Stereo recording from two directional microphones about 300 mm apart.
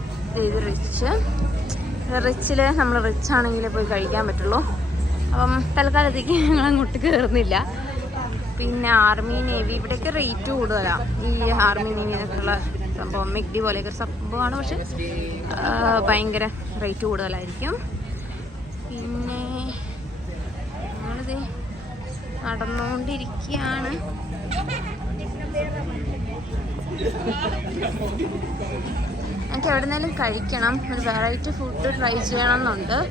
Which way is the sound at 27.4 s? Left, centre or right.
Right.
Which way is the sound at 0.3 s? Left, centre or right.
Centre.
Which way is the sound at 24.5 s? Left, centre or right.
Right.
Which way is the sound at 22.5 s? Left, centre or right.
Centre.